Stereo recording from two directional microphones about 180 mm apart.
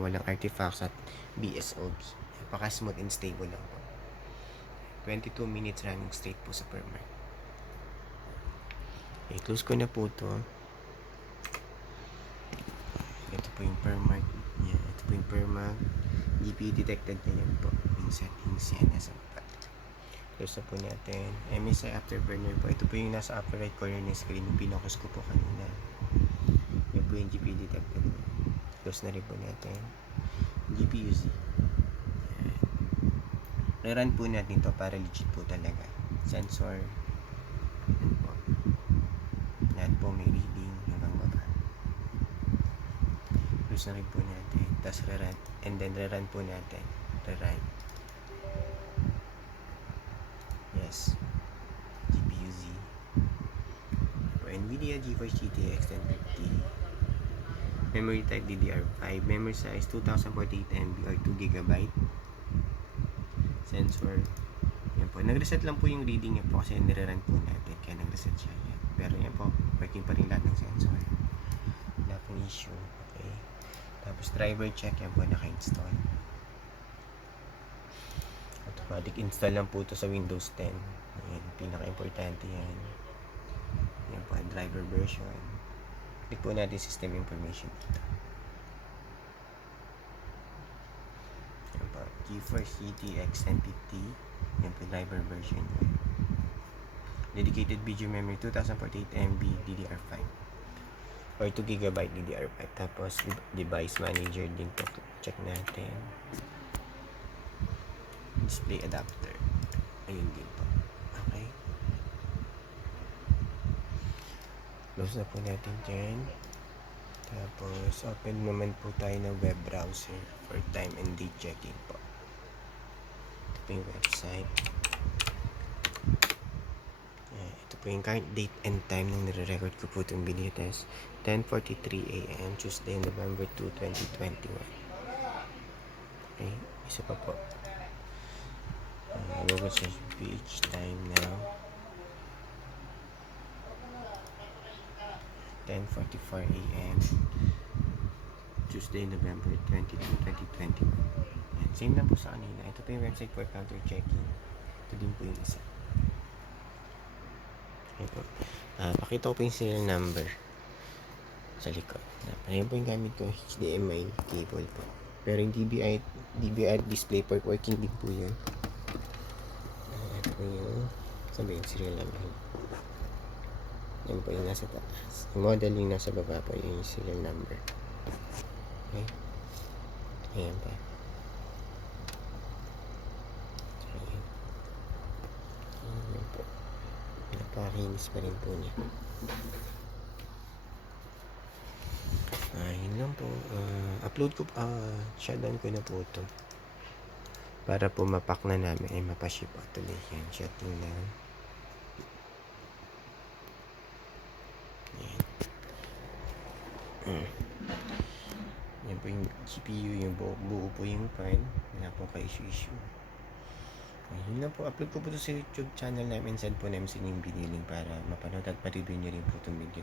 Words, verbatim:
walang artifacts at B S O B. Napaka-smooth and stable lang po. twenty-two minutes running straight po sa per mark. Okay, close ko na po to. Ito po yung per mark. Yan, ito po yung per mark. G P detected na yan po. Yung settings yan nasa baba. Close na po natin. M S I afterburner po. Ito po yung nasa upper right corner ng screen. Yung pinocus ko po kanina. Yan po yung G P detected. Close na rin po natin. G P U Z. Yan. Rerun po natin ito para legit po talaga. Sensor. Yan po. Yan po may reading hanggang baba. Close na rin po natin. Tapos rerun. And then rerun po natin. Rerun. Yes. G P U Z. For NVIDIA GeForce G T X ten fifty. Memory type D D R five. Memory size two thousand forty-eight megabytes or two gigabytes. Sensor. Yan po. Nag-reset lang po yung reading niya po kasi nire-run po natin. Kaya nag-reset siya. Yan. Pero yan po. Working pa rin lahat ng sensor. Wala pong issue. Okay. Tapos driver check. Yan po. Naka-install. Automatic install lang po ito sa Windows ten. Yan. Pinaka-importante yan. Yan po. Driver version. Click po natin system information dito. Yan po. GeForce G T X ten fifty. Yan po. Driver version yan. Dedicated video memory two thousand forty-eight megabytes D D R five. Or two gigabytes D D R five. Tapos device manager din po. Check natin. Display adapter. Ayun din po. Okay. Close na po natin dyan. Tapos open naman po tayo ng web browser for time and date checking po. Ito po yung website. Ito po yung current date and time nung nire-record ko po itong video test. ten forty-three A M Tuesday, November second, twenty twenty-one. Okay. Isa pa po. Uh, Google search page time now. ten forty-four A M Tuesday, November twenty-second, twenty twenty-one. Yan. Same lang po sa kanina. Ito po yung website for counter checking. Ito din po yung isa. Okay po. Uh, pakita ko po yung serial number sa likod. Ayan po yung gamit ko. H D M I cable po. Pero yung D V I, D V I display port working din po yun. Ito po yung sabi yung serial number. Yan po yung nasa taas. Yung model yung nasa baba po yung serial number. Okay. Ayan pa. Ayan. Ayan po. Napakakinis pa rin po niya. Ayun lang po. Uh, upload ko, uh, shutdown ko na po ito. Para po mapak na namin ay mapaship out today. Yan, shutting na. Yan. Uh. Yan po yung G P U, yung buo, buo po yung file. Wala pong ka-issue-issue. Ayun lang po. Upload ko po ito sa YouTube channel namin. Send po namin sa inyong video link para mapanood at pa-review nyo rin po itong video.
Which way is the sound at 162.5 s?
10° right (ahead or behind).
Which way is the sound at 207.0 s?
10° right (ahead or behind).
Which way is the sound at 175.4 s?
25° left (ahead or behind).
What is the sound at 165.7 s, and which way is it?
Speech, 10° right (ahead or behind).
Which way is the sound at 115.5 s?
5° right (ahead or behind).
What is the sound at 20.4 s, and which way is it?
Speech, 5° right (ahead or behind).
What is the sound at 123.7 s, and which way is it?
Speech, centre (ahead or behind).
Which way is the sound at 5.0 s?
Centre (ahead or behind).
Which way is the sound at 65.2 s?
Centre (ahead or behind).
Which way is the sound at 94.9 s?
Centre (ahead or behind).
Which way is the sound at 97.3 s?
Centre (ahead or behind).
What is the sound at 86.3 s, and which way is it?
Speech, 5° right (ahead or behind).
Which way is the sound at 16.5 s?
Centre (ahead or behind).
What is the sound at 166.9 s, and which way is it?
Speech, 15° left (ahead or behind).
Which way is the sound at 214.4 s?
5° left (ahead or behind).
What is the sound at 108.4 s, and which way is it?
Speech, centre (ahead or behind).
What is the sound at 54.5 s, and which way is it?
Speech, centre (ahead or behind).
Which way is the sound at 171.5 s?
25° left (ahead or behind).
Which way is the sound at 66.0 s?
Centre (ahead or behind).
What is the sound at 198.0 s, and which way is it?
Speech, 5° right (ahead or behind).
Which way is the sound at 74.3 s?
Centre (ahead or behind).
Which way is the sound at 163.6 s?
25° right (ahead or behind).